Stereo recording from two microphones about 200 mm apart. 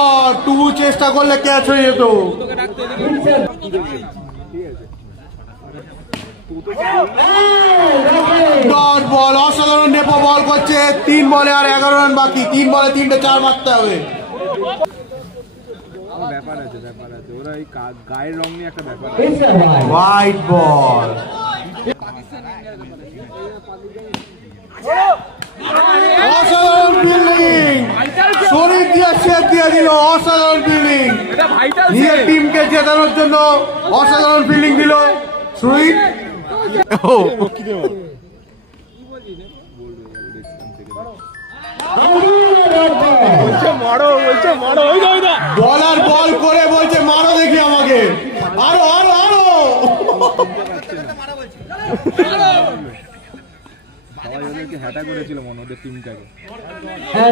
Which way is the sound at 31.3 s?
60° right (ahead or behind).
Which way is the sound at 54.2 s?
55° right (ahead or behind).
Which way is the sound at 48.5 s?
40° left (ahead or behind).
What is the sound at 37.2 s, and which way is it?
Speech, 25° right (ahead or behind).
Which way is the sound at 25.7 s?
60° right (ahead or behind).